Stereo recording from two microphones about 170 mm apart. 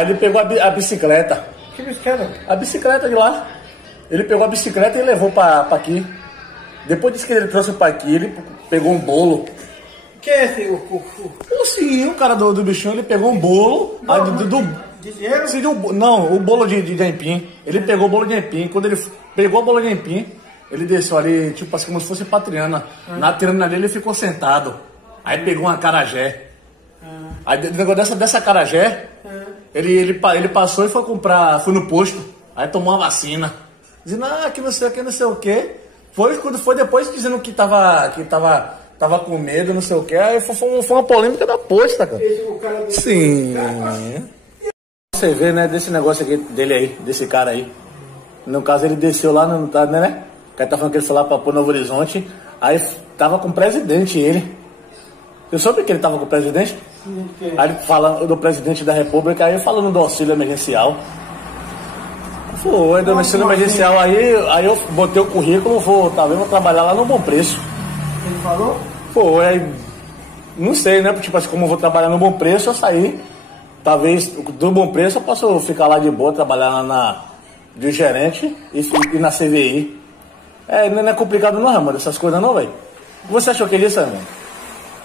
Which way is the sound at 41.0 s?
10° left (ahead or behind).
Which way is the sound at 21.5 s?
50° right (ahead or behind).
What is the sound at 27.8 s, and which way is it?
A man's voice, 50° right (ahead or behind).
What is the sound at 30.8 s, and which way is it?
A man's voice, 50° right (ahead or behind).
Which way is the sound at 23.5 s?
40° right (ahead or behind).